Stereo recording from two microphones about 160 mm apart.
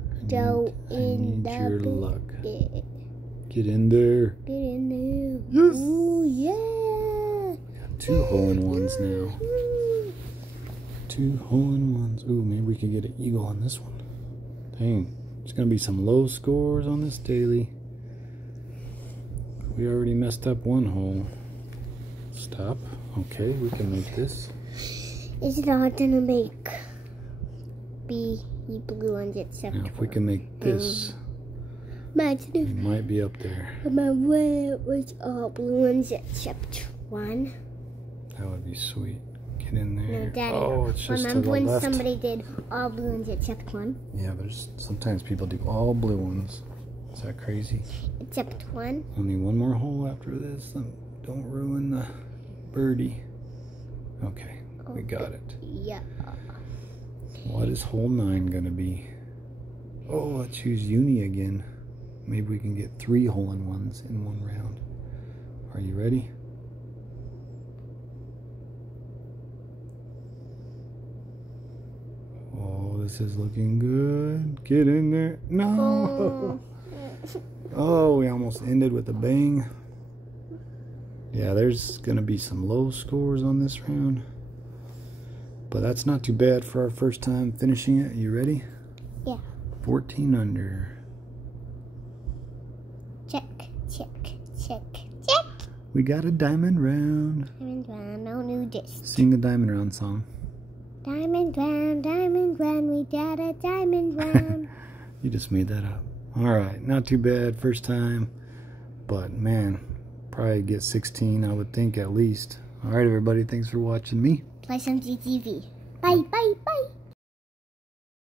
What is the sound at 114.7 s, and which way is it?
A child's voice, centre (ahead or behind).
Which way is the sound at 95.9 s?
15° right (ahead or behind).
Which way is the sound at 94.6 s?
5° right (ahead or behind).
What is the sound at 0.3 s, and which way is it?
Speech, 10° right (ahead or behind).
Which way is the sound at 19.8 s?
10° right (ahead or behind).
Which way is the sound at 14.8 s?
15° right (ahead or behind).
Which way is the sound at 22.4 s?
10° right (ahead or behind).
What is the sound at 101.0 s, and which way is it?
Child singing, 5° left (ahead or behind).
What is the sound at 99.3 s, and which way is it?
Speech, 15° right (ahead or behind).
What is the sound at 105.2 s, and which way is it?
Speech, 10° right (ahead or behind).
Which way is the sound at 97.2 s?
Centre (ahead or behind).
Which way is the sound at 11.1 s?
10° right (ahead or behind).